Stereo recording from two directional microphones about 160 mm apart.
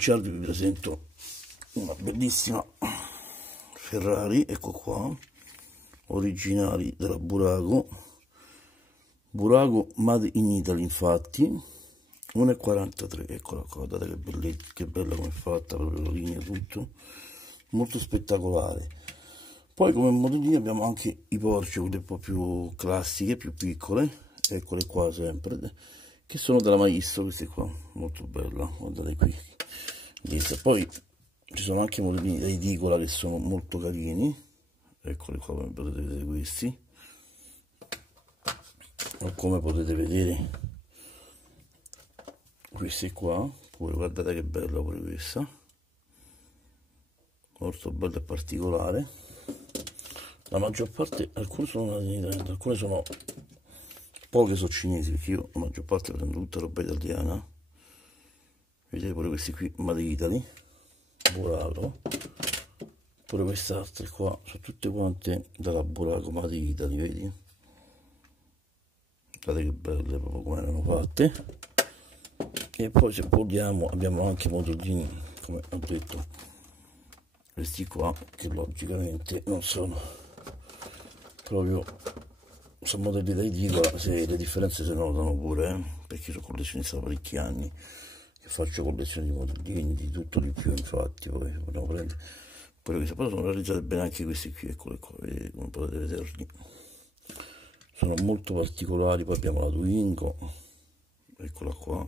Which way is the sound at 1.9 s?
20° right (ahead or behind).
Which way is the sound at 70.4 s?
20° right (ahead or behind).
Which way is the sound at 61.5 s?
45° right (ahead or behind).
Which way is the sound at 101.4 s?
Centre (ahead or behind).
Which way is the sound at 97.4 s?
40° right (ahead or behind).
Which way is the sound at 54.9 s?
15° right (ahead or behind).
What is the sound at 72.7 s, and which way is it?
Speech, 40° right (ahead or behind).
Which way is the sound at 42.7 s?
40° right (ahead or behind).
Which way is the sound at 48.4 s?
15° right (ahead or behind).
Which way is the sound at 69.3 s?
5° right (ahead or behind).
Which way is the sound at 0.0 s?
45° right (ahead or behind).